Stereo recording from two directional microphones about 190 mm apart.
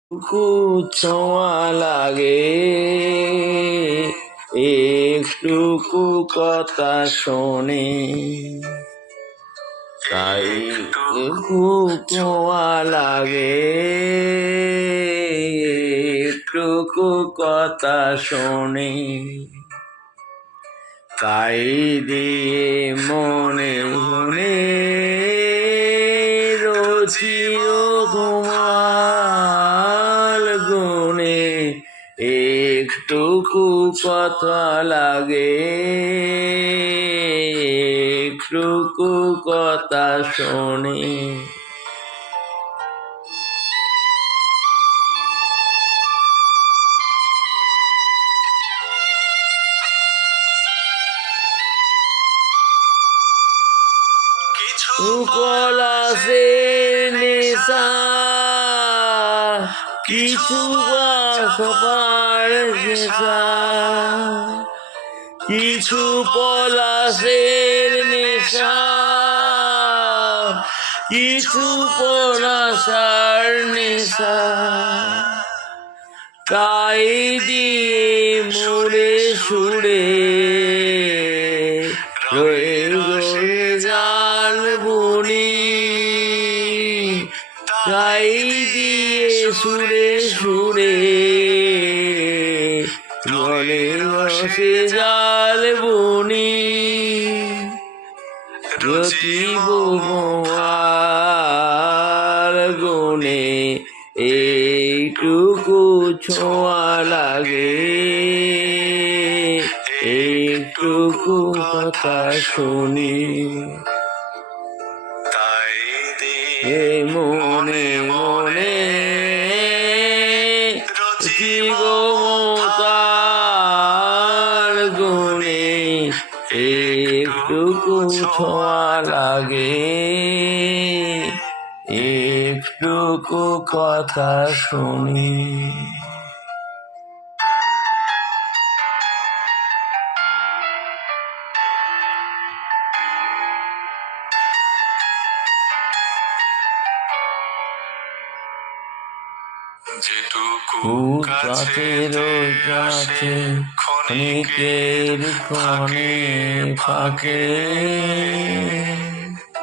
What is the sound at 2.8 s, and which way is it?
Mantra, 45° right (ahead or behind).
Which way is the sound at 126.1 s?
50° right (ahead or behind).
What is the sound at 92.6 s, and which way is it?
Music, 10° left (ahead or behind).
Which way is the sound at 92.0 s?
10° left (ahead or behind).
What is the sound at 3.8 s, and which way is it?
Music, 45° right (ahead or behind).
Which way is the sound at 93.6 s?
50° right (ahead or behind).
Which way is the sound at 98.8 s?
55° right (ahead or behind).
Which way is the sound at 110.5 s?
45° right (ahead or behind).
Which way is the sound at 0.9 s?
50° right (ahead or behind).